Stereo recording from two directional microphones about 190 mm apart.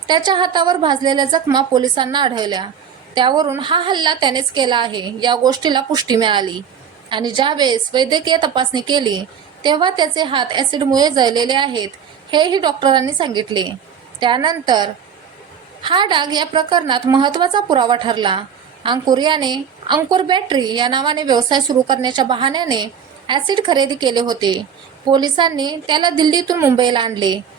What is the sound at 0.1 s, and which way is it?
A woman's voice, 25° right (ahead or behind).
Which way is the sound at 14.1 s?
25° right (ahead or behind).